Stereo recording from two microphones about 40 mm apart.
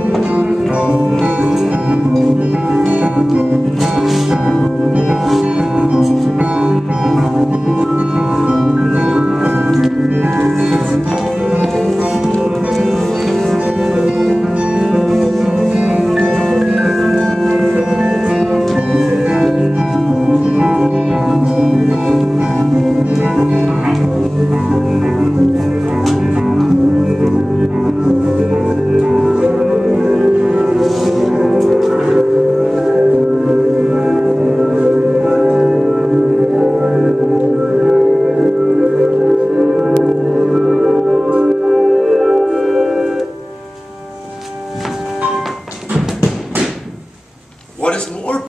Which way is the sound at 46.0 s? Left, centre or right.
Centre.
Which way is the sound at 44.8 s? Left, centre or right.
Centre.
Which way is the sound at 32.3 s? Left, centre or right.
Centre.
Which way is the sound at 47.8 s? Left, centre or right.
Left.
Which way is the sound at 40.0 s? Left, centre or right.
Centre.